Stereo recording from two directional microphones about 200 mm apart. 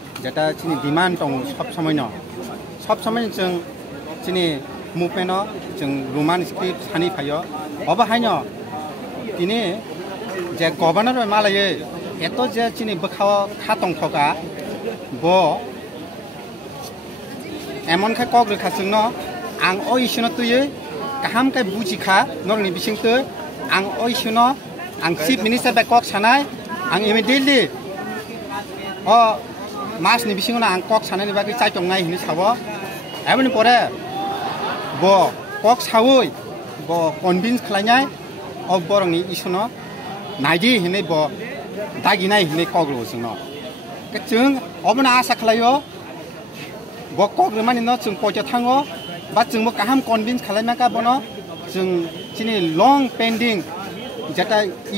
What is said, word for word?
যেটা চিনি ডিমান্ড দङ সব সময় ন সব সময় जों চিনি মুভমেन्ट जों रोमान स्क्रिप्ट सानि फायो अबहायन दिनै जे गभर्नर मालायै एत जे चिनि बखाव खा दंथका ब एमनखाय कग्रोखा जोंन आं अ इसुनो तुयै गाहामखाय बुजिखा नरनि बिसिंतो आं अ इसुनो आं चीफ मिनिस्टार बाय कक सानाय आं इमिडिएटली अ मासनि बिसिङाव आं कक सानायनि बागै चाइटंनाय हिनि साबो एबनि परे ब कक सावै ब कनभिन्स खालायनाय अ बरंनि इसुनो नायदि हिनै ब दागिनाय हिनै कग्रो जोंनो जों अबनो आसा खालायो ब कग्रो मानि न जों पयता थाङो बा जोंबो गाहाम कनभिन्स खालायनाका बनो जों चिनि लं पेन्डिं जेटा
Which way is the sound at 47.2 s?
10° left (ahead or behind).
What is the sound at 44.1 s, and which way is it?
Speech, 10° left (ahead or behind).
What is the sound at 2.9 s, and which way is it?
A man's voice, 10° left (ahead or behind).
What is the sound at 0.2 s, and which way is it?
A man's voice, 10° left (ahead or behind).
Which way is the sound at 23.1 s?
10° left (ahead or behind).